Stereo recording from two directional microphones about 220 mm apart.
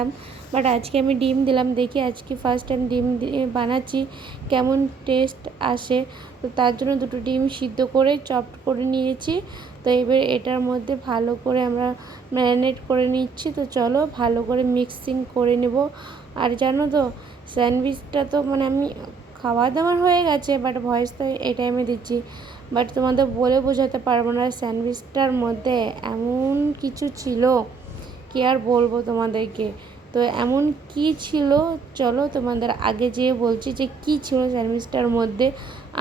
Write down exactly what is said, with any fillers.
But আজকে আমি ডিম দিলাম, দেখি আজকে ফার্স্ট টাইম ডিম বানাচ্ছি কেমন টেস্ট আসে। তো তার জন্য দুটো ডিম সিদ্ধ করে চপ করে নিয়েছি। তো এবার এটার মধ্যে ভালো করে আমরা ম্যারিনেট করে নিচ্ছি। তো চলো ভালো করে মিক্সিং করে নেব। আর জানো তো স্যান্ডউইচটা তো মানে আমি খাওয়া দাওয়ার হয়ে গেছে, বাট ভয়েস তো এই টাইমে দিচ্ছি, বাট তোমাদের বলে বোঝাতে পারবো না। স্যান্ডউইচটার মধ্যে এমন কিছু ছিল কি আর বলবো তোমাদেরকে। তো এমন কি ছিল চলো তোমাদের আগে যেয়ে বলছি যে কি ছিল স্যান্ডউইচটার মধ্যে।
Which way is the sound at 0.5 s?
30° right (ahead or behind).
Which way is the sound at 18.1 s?
20° right (ahead or behind).